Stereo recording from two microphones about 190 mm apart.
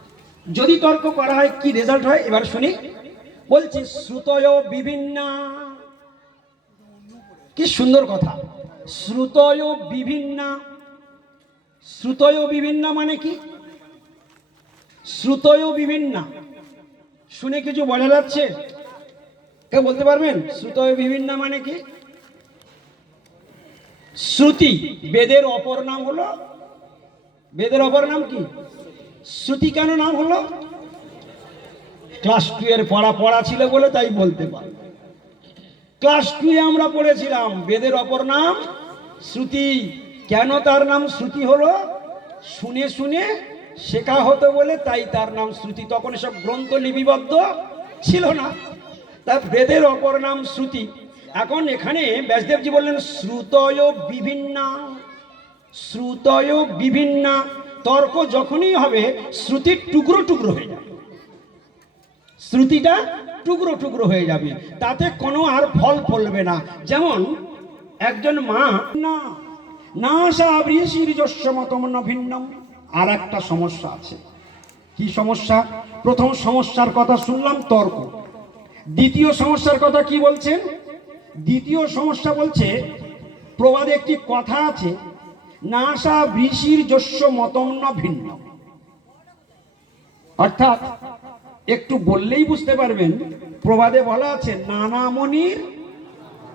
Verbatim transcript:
যদি তর্ক করা হয় কি রেজাল্ট হয় এবার শুনি। বলছি শ্রুতয় বিভিন্ন, কি সুন্দর কথা, শ্রুতয় বিভিন্ন। শ্রুতয় বিভিন্ন মানে কি? শ্রুতয় বিভিন্ন শুনে কিছু বোঝা যাচ্ছে? কেউ বলতে পারবেন শ্রুতয় বিভিন্ন মানে কি? শ্রুতি বেদের অপর নাম হলো, বেদের অপর নাম কি? শ্রুতি। কেন নাম হলো? ক্লাস টু এর পড়া পড়া ছিল বলে তাই বলতে পারি। ক্লাস টু এ আমরা পড়েছিলাম বেদের অপর নাম শ্রুতি। কেন তার নাম শ্রুতি হলো? শুনে শুনে শেখা হতো বলে তাই তার নাম শ্রুতি। তখন সব গ্রন্থ লিপিবদ্ধ ছিল না, তা বেদের অপর নাম শ্রুতি। এখন এখানে ব্যাসদেবজি বললেন শ্রুতয় বিভিন্ন, শ্রুতয় বিভিন্ন। তর্ক যখনই হবে শ্রুতির টুকরো টুকরো হয়ে যাবে, শ্রুতিটা টুকরো টুকরো হয়ে যাবে, তাতে কোনো আর ফল ফলবে না। যেমন একজন মা না না সাবৃশির্যস্যমতম ন ভিন্নম। আর একটা সমস্যা আছে। কি সমস্যা? প্রথম সমস্যার কথা শুনলাম তর্ক। দ্বিতীয় সমস্যার কথা কি বলছেন? দ্বিতীয় সমস্যা বলছে প্রবাদে একটি কথা আছে না সাবৃশির্যস্যমতম ন ভিন্নম। অর্থাৎ একটু বললেই বুঝতে পারবেন প্রবাদে বলা আছে নানা মনির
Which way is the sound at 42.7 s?
25° right (ahead or behind).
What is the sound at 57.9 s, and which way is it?
A man's voice, 25° right (ahead or behind).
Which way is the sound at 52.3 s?
25° right (ahead or behind).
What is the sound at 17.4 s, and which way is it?
Speech, 25° right (ahead or behind).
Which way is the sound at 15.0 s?
25° right (ahead or behind).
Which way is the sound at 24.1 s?
25° right (ahead or behind).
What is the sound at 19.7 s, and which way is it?
A man's voice, 25° right (ahead or behind).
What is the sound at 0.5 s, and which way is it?
A man's voice, 15° right (ahead or behind).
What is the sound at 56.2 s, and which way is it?
A man's voice, 25° right (ahead or behind).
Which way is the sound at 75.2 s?
25° right (ahead or behind).